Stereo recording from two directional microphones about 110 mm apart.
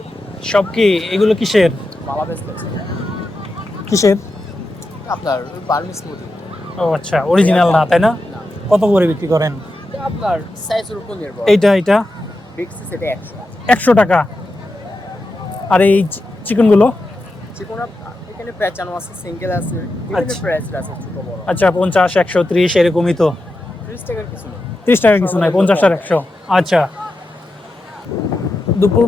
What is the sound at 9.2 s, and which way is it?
Speech, 30° right (ahead or behind).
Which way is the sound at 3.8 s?
25° left (ahead or behind).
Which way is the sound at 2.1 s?
20° left (ahead or behind).